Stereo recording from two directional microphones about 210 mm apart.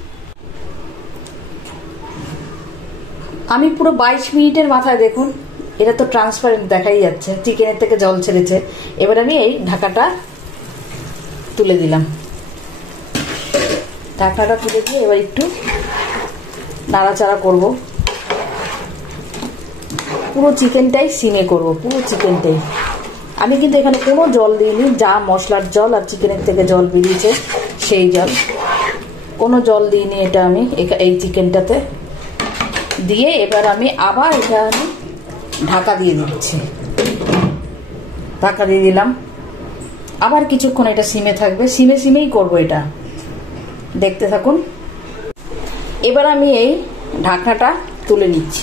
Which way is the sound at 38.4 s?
10° left (ahead or behind).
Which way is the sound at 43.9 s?
10° left (ahead or behind).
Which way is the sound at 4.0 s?
15° left (ahead or behind).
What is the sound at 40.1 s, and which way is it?
A woman's voice, 20° left (ahead or behind).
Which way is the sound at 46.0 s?
15° left (ahead or behind).